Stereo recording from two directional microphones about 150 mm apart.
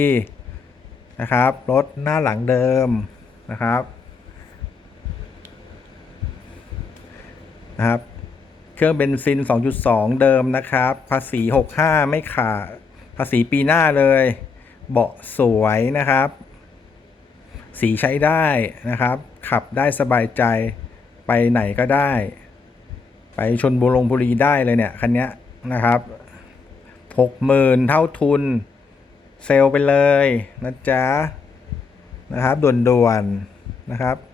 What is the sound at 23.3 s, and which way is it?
Speech, 10° left (ahead or behind).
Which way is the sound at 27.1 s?
10° left (ahead or behind).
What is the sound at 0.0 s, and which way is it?
Speech, 15° left (ahead or behind).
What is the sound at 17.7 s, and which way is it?
Speech, 10° left (ahead or behind).